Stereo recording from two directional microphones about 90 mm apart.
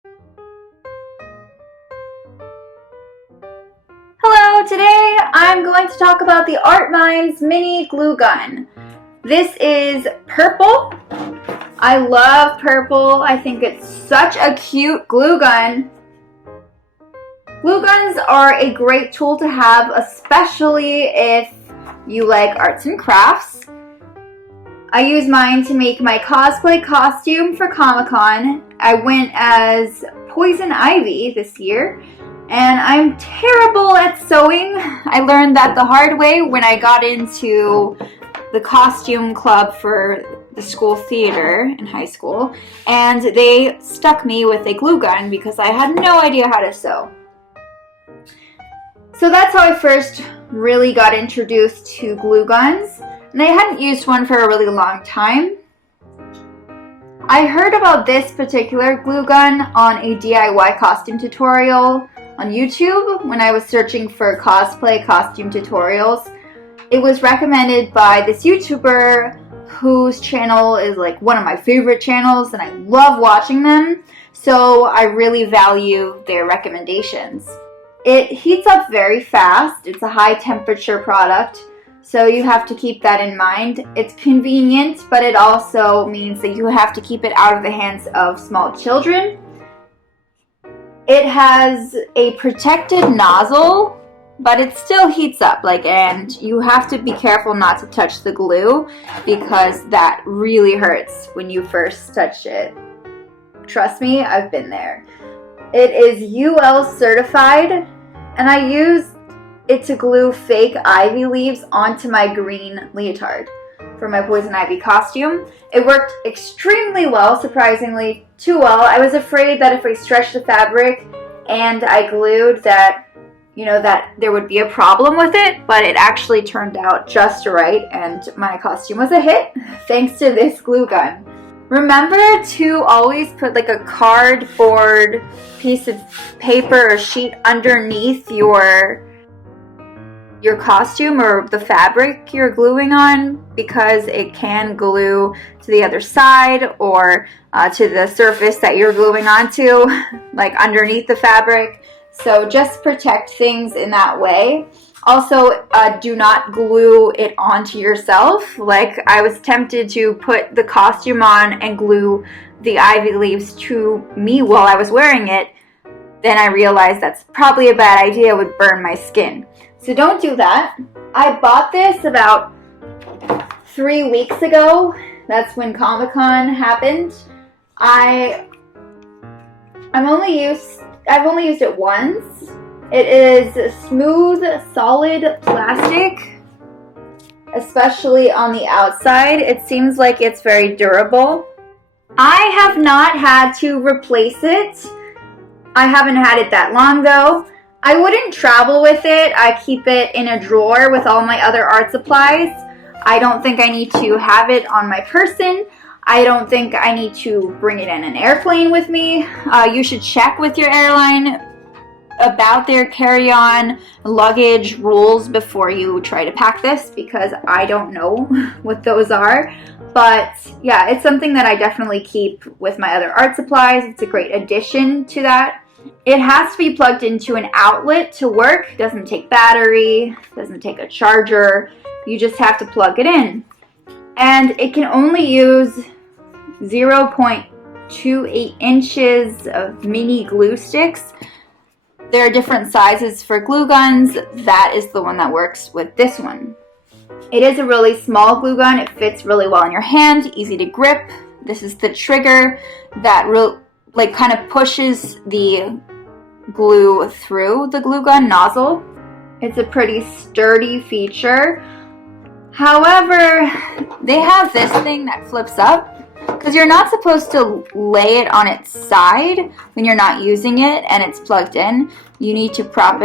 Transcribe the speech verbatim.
Hello, today I'm going to talk about the Artminds mini glue gun. This is purple. I love purple. I think it's such a cute glue gun. Glue guns are a great tool to have, especially if you like arts and crafts. I use mine to make my cosplay costume for Comic-Con. I went as Poison Ivy this year, and I'm terrible at sewing. I learned that the hard way when I got into the costume club for the school theater in high school, and they stuck me with a glue gun because I had no idea how to sew. So that's how I first really got introduced to glue guns, and I hadn't used one for a really long time. I heard about this particular glue gun on a D I Y costume tutorial on YouTube when I was searching for cosplay costume tutorials. It was recommended by this YouTuber whose channel is like one of my favorite channels, and I love watching them, so I really value their recommendations. It heats up very fast. It's a high temperature product, so you have to keep that in mind. It's convenient, but it also means that you have to keep it out of the hands of small children. It has a protected nozzle, but it still heats up, like, and you have to be careful not to touch the glue because that really hurts when you first touch it. Trust me, I've been there. It is U L certified, and I used it to glue fake ivy leaves onto my green leotard for my Poison Ivy costume. It worked extremely well, surprisingly too well. I was afraid that if I stretched the fabric and I glued that, you know, that there would be a problem with it, but it actually turned out just right, and my costume was a hit thanks to this glue gun. Remember to always put like a cardboard piece of paper or sheet underneath your your costume or the fabric you're gluing on, because it can glue to the other side or uh, to the surface that you're gluing onto, like underneath the fabric. So just protect things in that way. Also, uh, do not glue it onto yourself. Like, I was tempted to put the costume on and glue the ivy leaves to me while I was wearing it. Then I realized that's probably a bad idea. It would burn my skin. So don't do that. I bought this about three weeks ago. That's when Comic-Con happened. I, I'm only used, I've only used it once. It is smooth, solid plastic, especially on the outside. It seems like it's very durable. I have not had to replace it. I haven't had it that long though. I wouldn't travel with it. I keep it in a drawer with all my other art supplies. I don't think I need to have it on my person. I don't think I need to bring it in an airplane with me. Uh, you should check with your airline about their carry-on luggage rules before you try to pack this, because I don't know what those are. But yeah, it's something that I definitely keep with my other art supplies. It's a great addition to that. It has to be plugged into an outlet to work. It doesn't take battery, doesn't take a charger. You just have to plug it in. And it can only use zero point two eight inches of mini glue sticks. There are different sizes for glue guns. That is the one that works with this one. It is a really small glue gun. It fits really well in your hand, easy to grip. This is the trigger that really, like, kind of pushes the glue through the glue gun nozzle. It's a pretty sturdy feature. However, they have this thing that flips up, because you're not supposed to lay it on its side when you're not using it and it's plugged in. You need to prop it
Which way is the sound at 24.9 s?
25° left (ahead or behind).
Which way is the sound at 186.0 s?
40° left (ahead or behind).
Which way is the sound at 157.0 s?
65° right (ahead or behind).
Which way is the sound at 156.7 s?
90° right.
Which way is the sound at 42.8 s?
80° left.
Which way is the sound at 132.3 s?
40° right (ahead or behind).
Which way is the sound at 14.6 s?
45° left (ahead or behind).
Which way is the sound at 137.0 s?
40° right (ahead or behind).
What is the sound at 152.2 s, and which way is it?
A woman's voice, 85° right.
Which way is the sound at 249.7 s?
50° left (ahead or behind).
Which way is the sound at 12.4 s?
10° left (ahead or behind).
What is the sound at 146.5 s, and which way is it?
A woman's voice, 40° right (ahead or behind).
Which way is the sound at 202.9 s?
15° left (ahead or behind).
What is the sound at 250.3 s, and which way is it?
A woman's voice, 60° left (ahead or behind).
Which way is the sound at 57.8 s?
35° left (ahead or behind).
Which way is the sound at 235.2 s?
20° left (ahead or behind).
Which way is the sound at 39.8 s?
90° left.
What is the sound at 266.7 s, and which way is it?
A woman's voice, 35° left (ahead or behind).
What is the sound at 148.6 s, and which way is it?
A woman's voice, 35° right (ahead or behind).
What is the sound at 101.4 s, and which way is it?
A woman's voice, 15° left (ahead or behind).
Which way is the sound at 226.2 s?
Centre (ahead or behind).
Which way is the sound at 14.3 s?
25° left (ahead or behind).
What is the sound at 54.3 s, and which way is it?
A woman's voice, 40° left (ahead or behind).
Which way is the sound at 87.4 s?
40° left (ahead or behind).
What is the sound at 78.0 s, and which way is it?
A woman's voice, 30° left (ahead or behind).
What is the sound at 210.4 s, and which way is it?
Speech, 75° left (ahead or behind).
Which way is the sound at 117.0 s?
20° right (ahead or behind).